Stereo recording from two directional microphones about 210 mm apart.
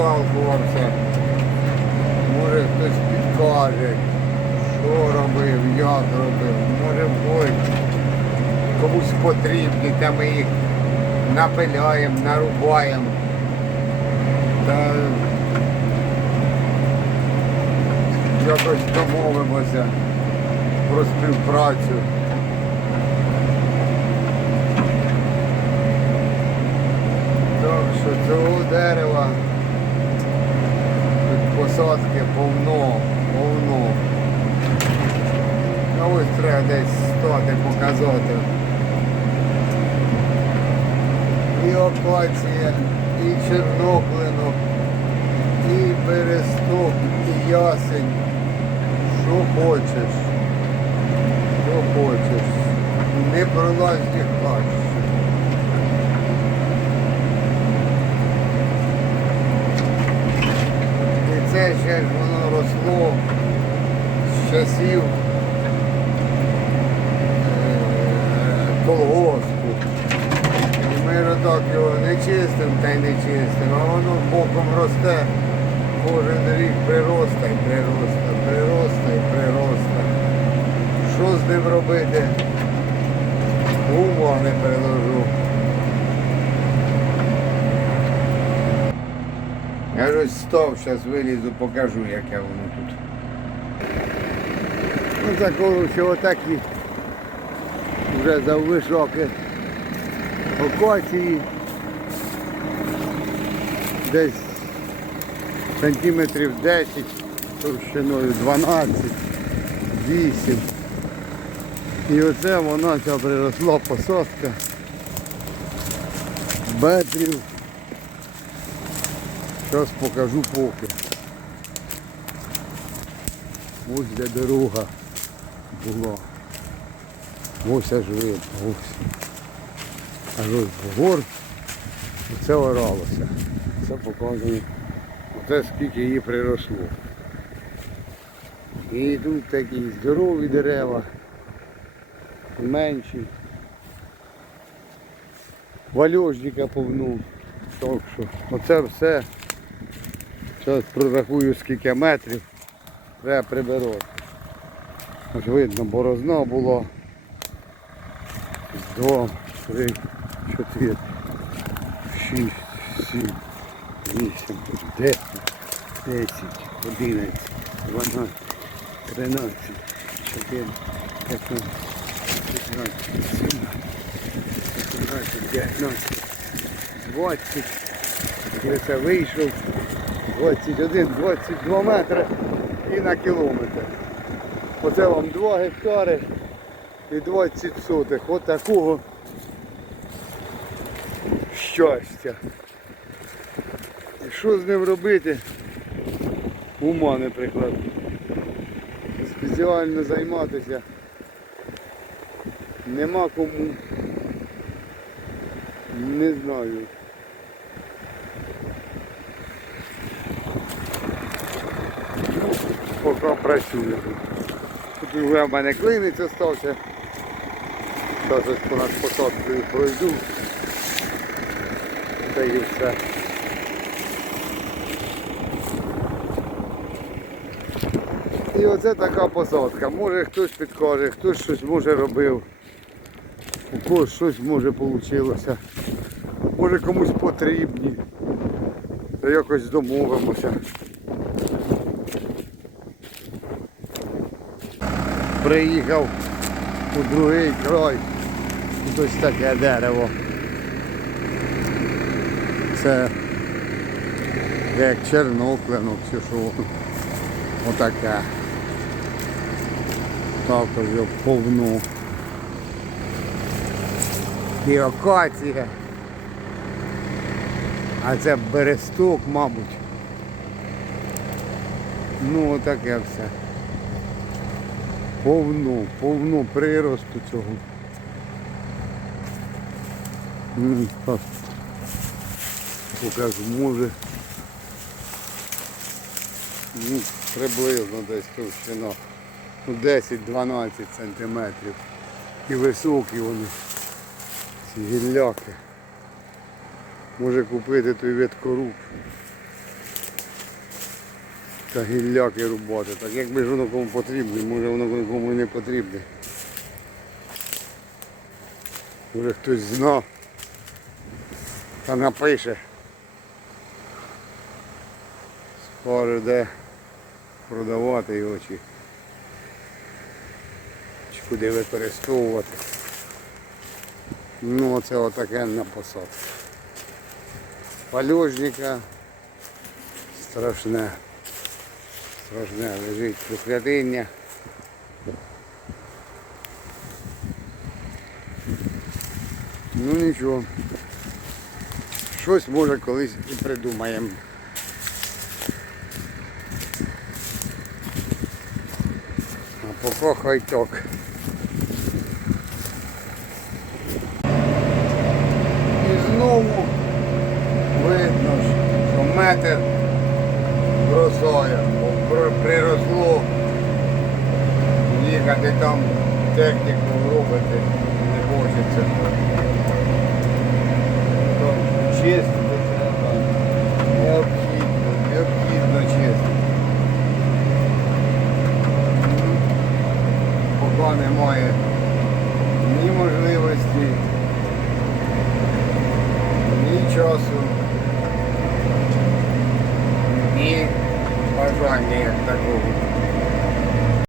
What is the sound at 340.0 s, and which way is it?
Speech, 5° right (ahead or behind).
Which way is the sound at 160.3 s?
10° right (ahead or behind).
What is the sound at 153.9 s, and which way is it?
Speech, 5° right (ahead or behind).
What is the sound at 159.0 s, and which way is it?
Speech, 10° right (ahead or behind).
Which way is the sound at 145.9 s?
20° right (ahead or behind).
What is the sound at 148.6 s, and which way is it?
Speech, 10° right (ahead or behind).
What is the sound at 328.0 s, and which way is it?
Speech, 15° right (ahead or behind).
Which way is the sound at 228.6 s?
20° right (ahead or behind).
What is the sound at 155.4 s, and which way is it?
Speech, 10° right (ahead or behind).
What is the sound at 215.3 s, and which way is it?
Speech, 10° right (ahead or behind).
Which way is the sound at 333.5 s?
Centre (ahead or behind).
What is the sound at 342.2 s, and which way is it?
Speech, 5° right (ahead or behind).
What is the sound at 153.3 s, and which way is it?
Speech, 15° right (ahead or behind).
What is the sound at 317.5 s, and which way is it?
Speech, centre (ahead or behind).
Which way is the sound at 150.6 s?
Centre (ahead or behind).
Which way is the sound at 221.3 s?
55° right (ahead or behind).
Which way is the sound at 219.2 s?
25° right (ahead or behind).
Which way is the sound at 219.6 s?
45° right (ahead or behind).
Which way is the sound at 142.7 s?
30° right (ahead or behind).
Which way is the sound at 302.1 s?
5° right (ahead or behind).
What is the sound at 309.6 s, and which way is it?
Speech, 10° right (ahead or behind).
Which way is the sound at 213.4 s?
Centre (ahead or behind).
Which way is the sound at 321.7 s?
10° right (ahead or behind).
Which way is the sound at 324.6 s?
20° right (ahead or behind).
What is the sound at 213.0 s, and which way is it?
Boat, centre (ahead or behind).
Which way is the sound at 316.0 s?
Centre (ahead or behind).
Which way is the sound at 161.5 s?
Centre (ahead or behind).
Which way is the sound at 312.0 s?
10° right (ahead or behind).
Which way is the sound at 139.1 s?
20° right (ahead or behind).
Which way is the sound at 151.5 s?
10° right (ahead or behind).